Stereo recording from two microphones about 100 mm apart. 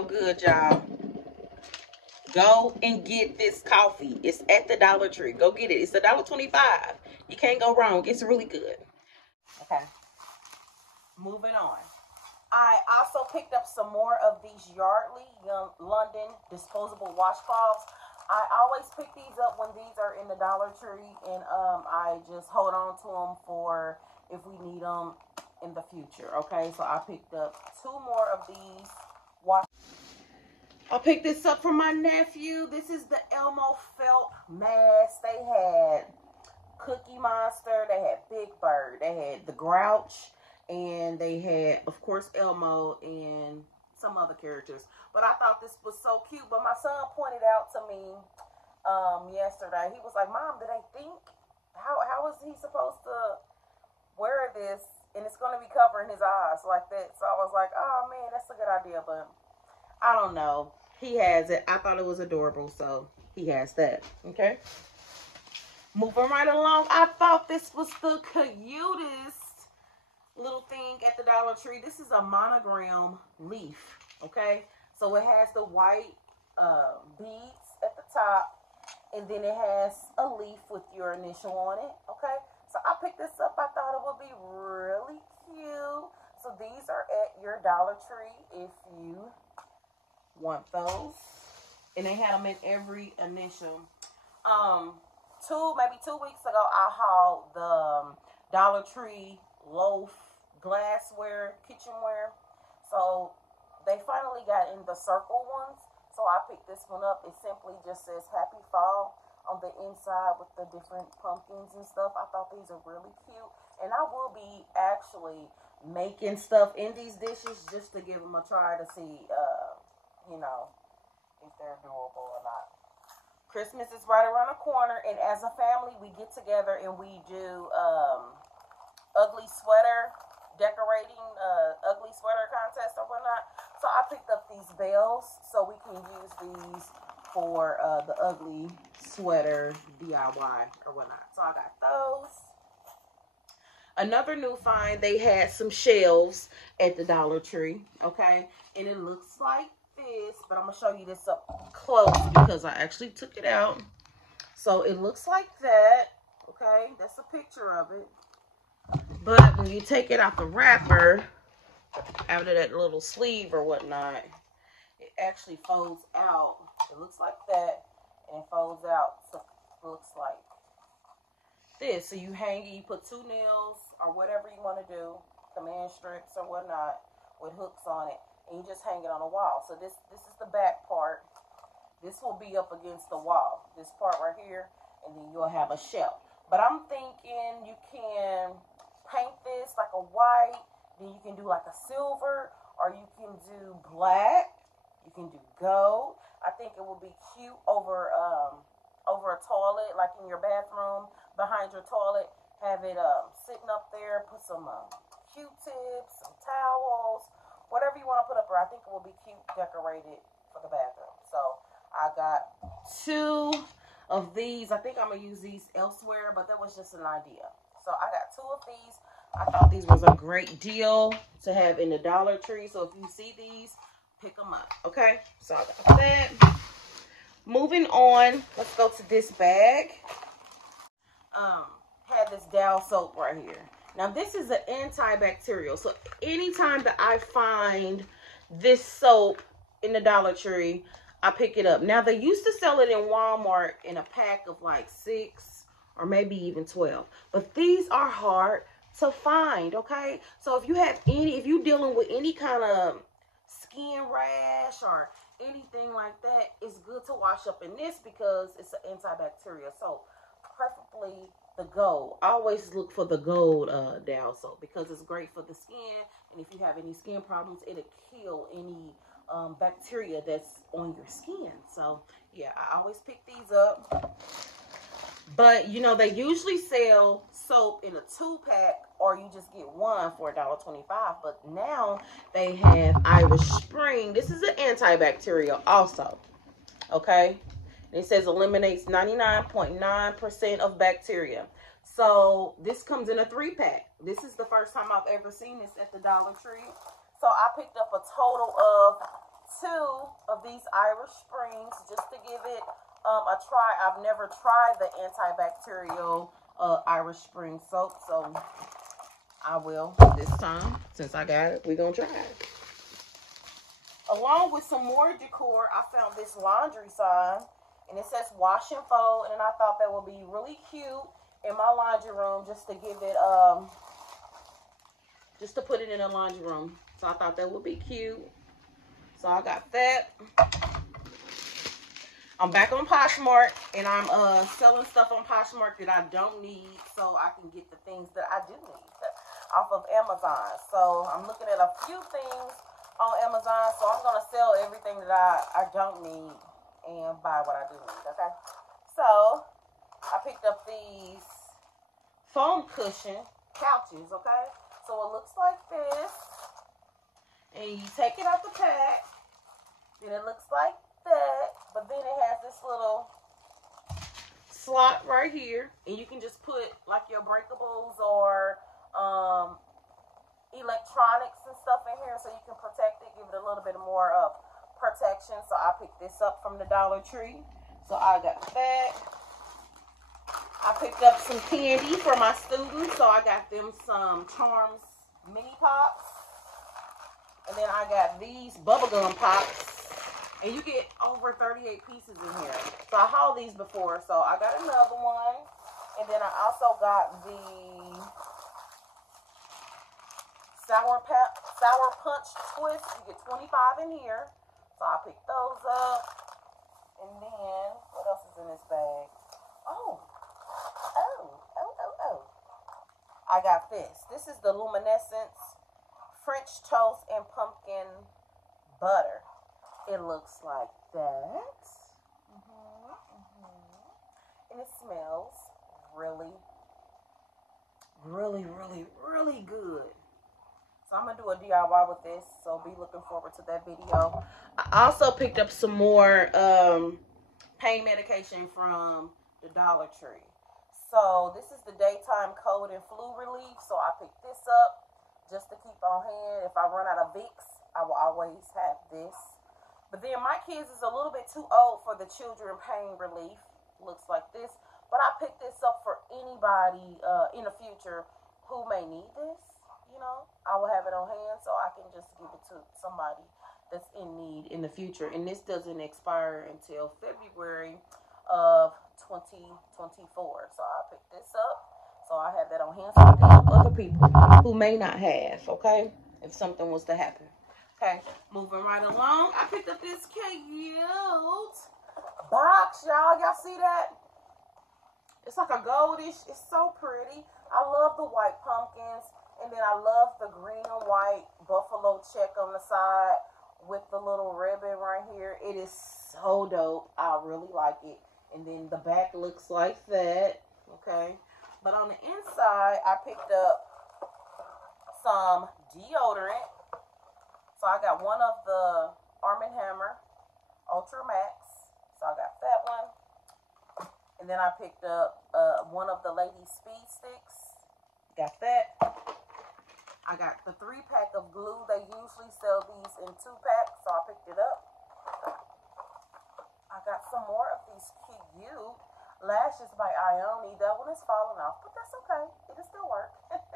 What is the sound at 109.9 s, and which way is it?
A woman's voice, centre (ahead or behind).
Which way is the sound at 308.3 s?
15° right (ahead or behind).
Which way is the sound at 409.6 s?
5° right (ahead or behind).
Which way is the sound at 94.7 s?
Centre (ahead or behind).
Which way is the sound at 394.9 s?
20° right (ahead or behind).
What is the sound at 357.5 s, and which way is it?
A woman's voice, centre (ahead or behind).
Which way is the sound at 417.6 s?
Centre (ahead or behind).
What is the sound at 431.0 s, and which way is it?
A woman's voice, 5° right (ahead or behind).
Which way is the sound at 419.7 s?
20° right (ahead or behind).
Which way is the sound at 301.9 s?
5° right (ahead or behind).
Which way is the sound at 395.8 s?
Centre (ahead or behind).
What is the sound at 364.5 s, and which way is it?
A woman's voice, 10° right (ahead or behind).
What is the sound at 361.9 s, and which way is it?
A woman's voice, 5° right (ahead or behind).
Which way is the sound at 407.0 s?
10° right (ahead or behind).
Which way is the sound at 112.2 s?
Centre (ahead or behind).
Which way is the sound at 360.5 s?
10° right (ahead or behind).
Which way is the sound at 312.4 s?
55° right (ahead or behind).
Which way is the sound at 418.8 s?
Centre (ahead or behind).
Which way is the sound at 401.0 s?
Centre (ahead or behind).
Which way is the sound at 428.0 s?
Centre (ahead or behind).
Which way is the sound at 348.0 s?
Centre (ahead or behind).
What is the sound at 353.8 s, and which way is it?
A woman's voice, 25° right (ahead or behind).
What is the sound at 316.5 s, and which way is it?
A woman's voice, centre (ahead or behind).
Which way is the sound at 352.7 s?
10° right (ahead or behind).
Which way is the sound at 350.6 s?
Centre (ahead or behind).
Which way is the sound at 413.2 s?
15° right (ahead or behind).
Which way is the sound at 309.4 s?
Centre (ahead or behind).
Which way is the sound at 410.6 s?
5° right (ahead or behind).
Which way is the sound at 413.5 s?
Centre (ahead or behind).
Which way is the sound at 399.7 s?
5° left (ahead or behind).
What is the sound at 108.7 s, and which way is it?
A woman's voice, centre (ahead or behind).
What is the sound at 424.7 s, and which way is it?
A woman's voice, 5° right (ahead or behind).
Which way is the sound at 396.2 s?
15° right (ahead or behind).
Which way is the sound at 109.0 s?
5° right (ahead or behind).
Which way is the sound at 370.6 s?
5° right (ahead or behind).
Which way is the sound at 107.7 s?
20° right (ahead or behind).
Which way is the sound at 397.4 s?
20° right (ahead or behind).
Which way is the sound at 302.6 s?
Centre (ahead or behind).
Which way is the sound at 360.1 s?
5° right (ahead or behind).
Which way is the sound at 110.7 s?
15° right (ahead or behind).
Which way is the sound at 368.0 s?
15° right (ahead or behind).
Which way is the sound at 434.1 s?
20° right (ahead or behind).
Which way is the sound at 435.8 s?
Centre (ahead or behind).